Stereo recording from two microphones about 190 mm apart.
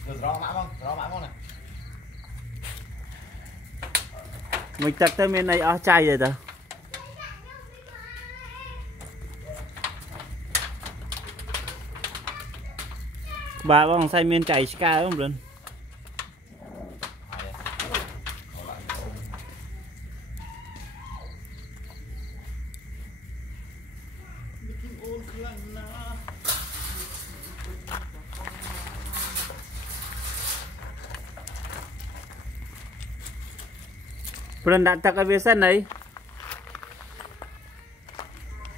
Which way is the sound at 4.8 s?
20° right (ahead or behind).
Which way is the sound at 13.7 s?
30° right (ahead or behind).